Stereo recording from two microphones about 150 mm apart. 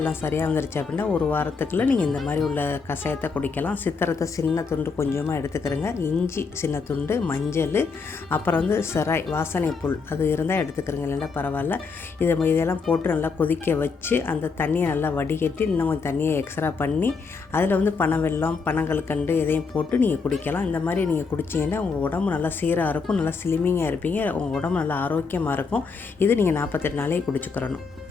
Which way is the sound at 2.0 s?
Centre (ahead or behind).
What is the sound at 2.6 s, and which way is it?
Speech, 15° left (ahead or behind).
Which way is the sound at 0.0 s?
15° left (ahead or behind).